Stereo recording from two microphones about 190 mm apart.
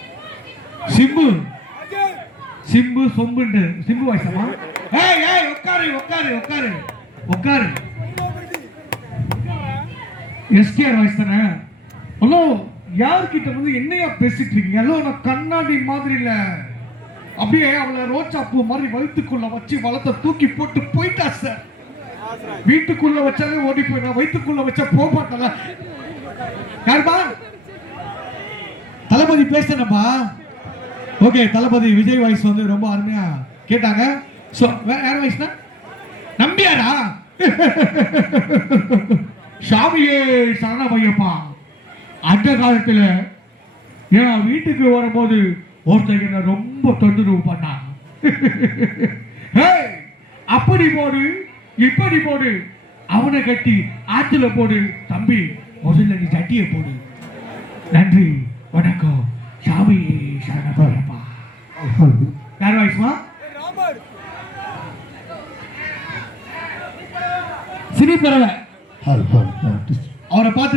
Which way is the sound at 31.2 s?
40° left (ahead or behind).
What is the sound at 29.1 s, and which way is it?
Speech, 40° left (ahead or behind).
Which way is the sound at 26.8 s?
40° left (ahead or behind).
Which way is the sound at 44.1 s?
45° left (ahead or behind).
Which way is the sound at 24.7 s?
40° left (ahead or behind).